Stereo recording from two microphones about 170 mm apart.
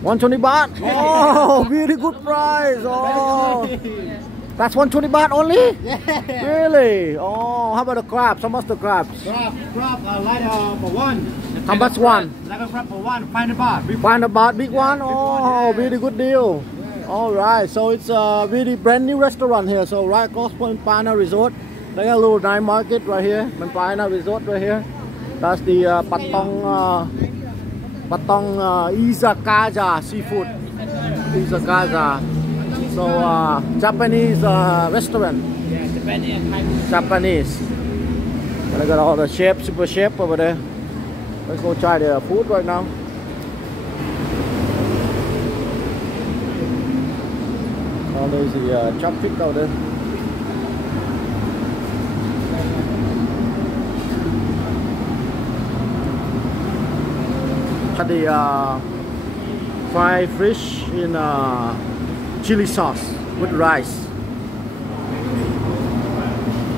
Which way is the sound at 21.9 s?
35° right (ahead or behind).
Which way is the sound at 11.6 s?
5° left (ahead or behind).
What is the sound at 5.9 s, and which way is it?
Speech, 25° left (ahead or behind).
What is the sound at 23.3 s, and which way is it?
Speech, centre (ahead or behind).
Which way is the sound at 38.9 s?
15° right (ahead or behind).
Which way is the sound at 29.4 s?
5° left (ahead or behind).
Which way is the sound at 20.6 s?
50° right (ahead or behind).